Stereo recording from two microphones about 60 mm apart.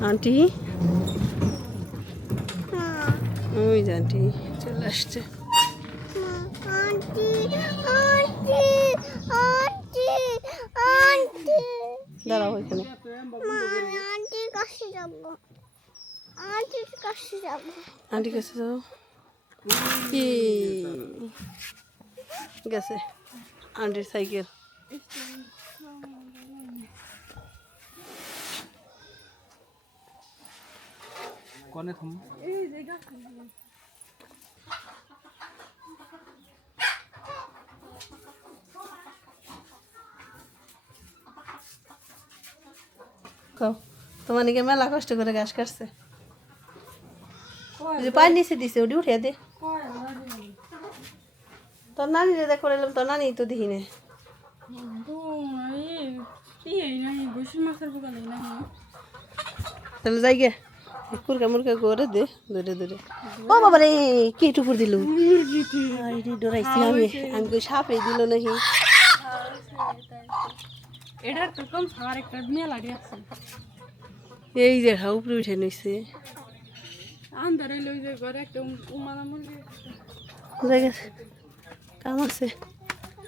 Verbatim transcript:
Aunty ওই যে aunty চলে আসছে। দাঁড়াও ওইখানে আন্টির কাছে যাবো আন্টির কাছে যাবো আন্টির কাছে যাবো কি গেছে আন্টির সাইকেল। কোনে থাম এই জায়গা খাও তোমার নিকে মেলা কষ্ট করে ঘাস কাটছে পায়ের নিচে দিছে ওটি উঠে দে তোর নানি রে দেখো এলাম তোর নানি তো দেখি না তাহলে যাই গে কুরকা মুরকা করে দে ধরে ধরে ও বাবা রে কি টুকুর দিল ডরাইছি আমি আমি কই সাপে দিল নাকি এটার তো কম সার একটা মেলা আছে এই যে হাউ উপরে উঠে নিছে আন্দারে লই যে ঘরে একটা উমানা মুরগি জায়গা কাম আছে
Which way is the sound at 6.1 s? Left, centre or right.
Left.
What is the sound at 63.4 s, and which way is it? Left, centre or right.
Speech, centre.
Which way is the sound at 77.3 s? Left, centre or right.
Left.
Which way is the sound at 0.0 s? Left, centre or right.
Left.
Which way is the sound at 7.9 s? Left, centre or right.
Left.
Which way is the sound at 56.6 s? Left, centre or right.
Right.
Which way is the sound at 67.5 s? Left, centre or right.
Centre.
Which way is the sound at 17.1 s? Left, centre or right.
Centre.